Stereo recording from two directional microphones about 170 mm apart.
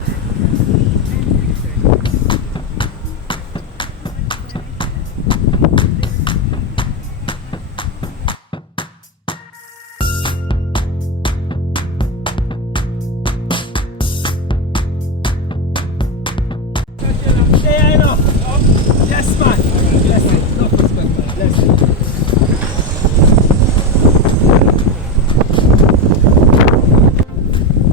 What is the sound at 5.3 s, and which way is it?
Horse, 30° left (ahead or behind).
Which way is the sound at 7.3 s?
30° left (ahead or behind).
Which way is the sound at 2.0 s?
30° left (ahead or behind).